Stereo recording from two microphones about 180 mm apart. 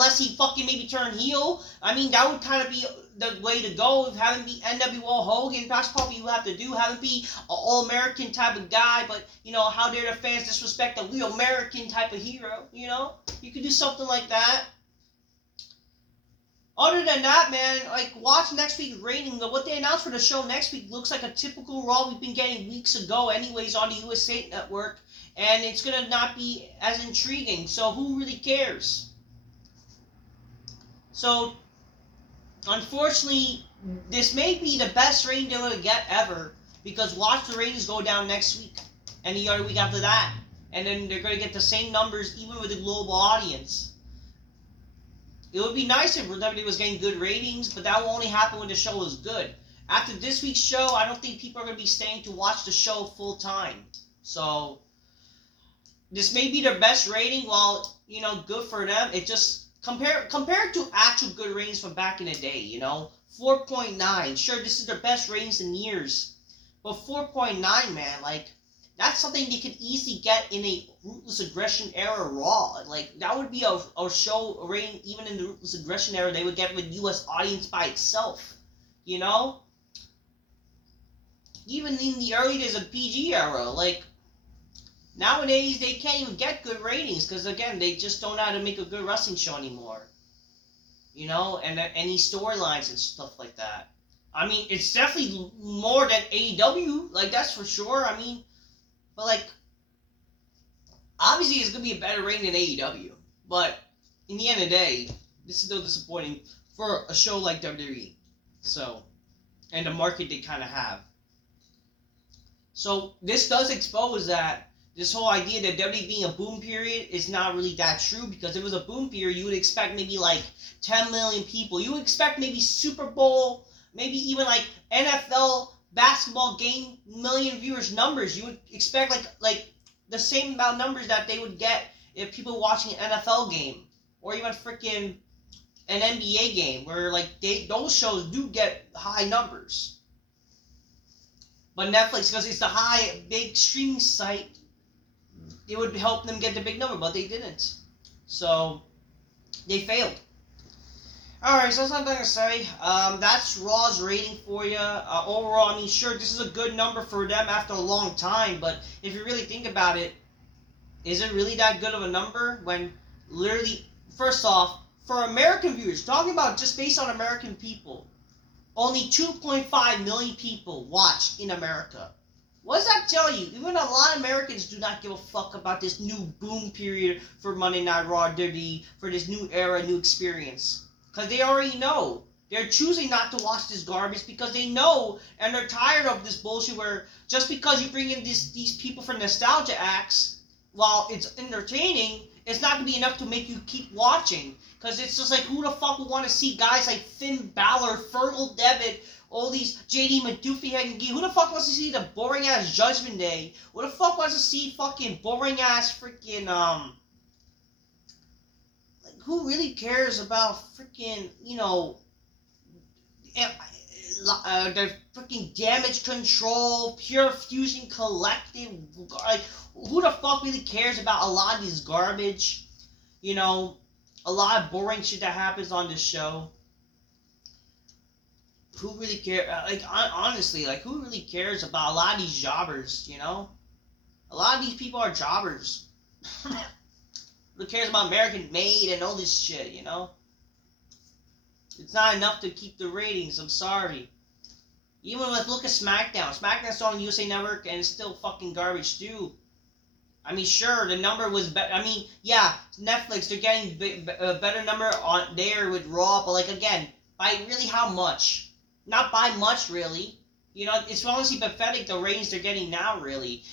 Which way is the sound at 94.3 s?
20° left (ahead or behind).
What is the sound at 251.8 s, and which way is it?
Speech, 15° left (ahead or behind).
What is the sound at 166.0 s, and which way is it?
Speech, 15° left (ahead or behind).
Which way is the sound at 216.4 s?
15° left (ahead or behind).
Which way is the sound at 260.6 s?
15° left (ahead or behind).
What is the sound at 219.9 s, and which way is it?
Speech, 15° left (ahead or behind).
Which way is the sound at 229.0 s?
20° left (ahead or behind).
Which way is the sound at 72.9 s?
20° left (ahead or behind).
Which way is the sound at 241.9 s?
15° left (ahead or behind).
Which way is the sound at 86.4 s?
15° left (ahead or behind).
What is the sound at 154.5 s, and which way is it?
Speech, 25° left (ahead or behind).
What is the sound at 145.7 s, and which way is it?
Speech, 15° left (ahead or behind).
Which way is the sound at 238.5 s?
30° left (ahead or behind).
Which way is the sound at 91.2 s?
15° left (ahead or behind).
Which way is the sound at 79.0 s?
20° left (ahead or behind).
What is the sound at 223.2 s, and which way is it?
Speech, 15° left (ahead or behind).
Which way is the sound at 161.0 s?
15° left (ahead or behind).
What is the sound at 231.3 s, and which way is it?
Speech, 15° left (ahead or behind).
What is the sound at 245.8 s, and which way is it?
Speech, 15° left (ahead or behind).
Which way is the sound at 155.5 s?
15° left (ahead or behind).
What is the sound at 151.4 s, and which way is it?
Speech, 15° left (ahead or behind).